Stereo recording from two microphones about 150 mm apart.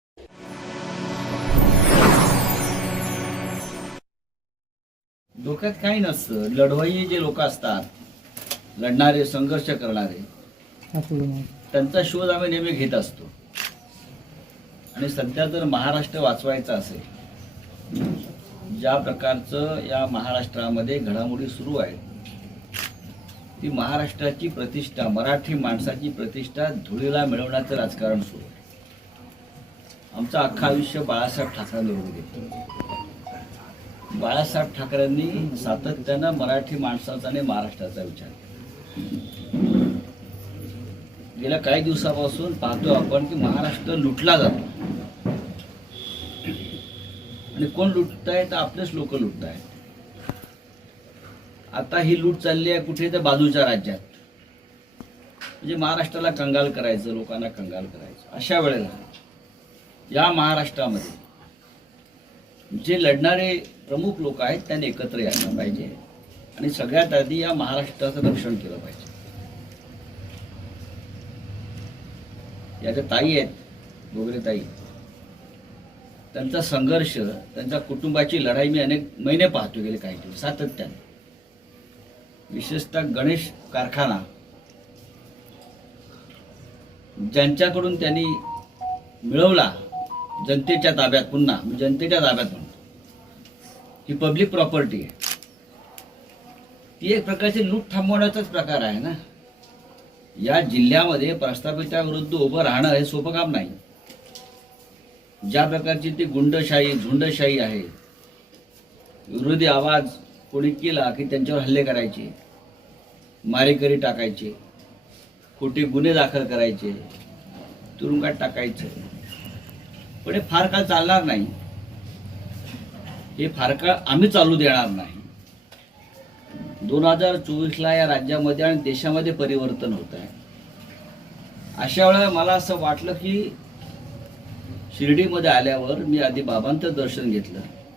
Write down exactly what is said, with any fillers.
डोक्यात काही नसतं. लढवई जे लोक असतात, लढणारे, संघर्ष करणारे, त्यांचा शोध आम्ही नेहमी घेत असतो. आणि सध्या जर महाराष्ट्र वाचवायचा असेल, ज्या प्रकारचं या महाराष्ट्रामध्ये घडामोडी सुरू आहेत, ती महाराष्ट्राची प्रतिष्ठा, मराठी माणसाची प्रतिष्ठा धुळीला मिळवण्याचं राजकारण सुरू आहे. आमचं अख्खं आयुष्य बाळासाहेब ठाकरेंबरोबर गेलं. बाळासाहेब ठाकरेंनी सातत्यानं मराठी माणसाचा आणि महाराष्ट्राचा विचार केला. गेल्या काही दिवसापासून पाहतो आपण की महाराष्ट्र लुटला जातो. आणि कोण लुटताय? तर आपलेच लोक लुटताय. आता ही लूट चालली आहे कुठे? तर बाजूच्या राज्यात. म्हणजे महाराष्ट्राला कंगाल करायचं, लोकांना कंगाल करायचं. अशा वेळेला या महाराष्ट्रामध्ये जे लढणारे प्रमुख लोक आहेत त्यांनी एकत्र यायला पाहिजे आणि सगळ्यात आधी या महाराष्ट्राचं रक्षण केलं पाहिजे. याच्या ताई आहेत, गोगरे ताई, त्यांचा संघर्ष, त्यांच्या कुटुंबाची लढाई मी अनेक महिने पाहतो, गेले काही दिवस सातत्याने. विशेषतः गणेश कारखाना ज्यांच्याकडून त्यांनी मिळवला जनतेच्या ताब्यात, पुन्हा जनतेच्या ताब्यात म्हणतो, ही पब्लिक प्रॉपर्टी आहे, ती एक प्रकारची लूट थांबवण्याचाच प्रकार आहे ना. या जिल्ह्यामध्ये प्रस्थापिता विरुद्ध उभं राहणं हे सोपं काम नाही. ज्या प्रकारची ती गुंडशाही, झुंडशाही आहे, विरोधी आवाज कोणी केला की त्यांच्यावर हल्ले करायचे, मारेकरी टाकायचे, खोटे गुन्हे दाखल करायचे, तुरुंगात टाकायचे. पण हे फार काळ चालणार नाही. हे फार काळ आम्ही चालू देणार नाही. दोन हजार चोवीसला या राज्यामध्ये आणि देशामध्ये परिवर्तन होत आहे. अशा वेळेला मला असं वाटलं की शिर्डीमध्ये आल्यावर मी आधी बाबांचं दर्शन घेतलं.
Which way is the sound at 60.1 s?
Centre (ahead or behind).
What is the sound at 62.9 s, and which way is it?
A man's voice, centre (ahead or behind).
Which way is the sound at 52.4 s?
15° right (ahead or behind).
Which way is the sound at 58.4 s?
Centre (ahead or behind).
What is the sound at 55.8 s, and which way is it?
A man's voice, centre (ahead or behind).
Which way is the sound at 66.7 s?
Centre (ahead or behind).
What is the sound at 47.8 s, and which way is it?
A man's voice, 15° right (ahead or behind).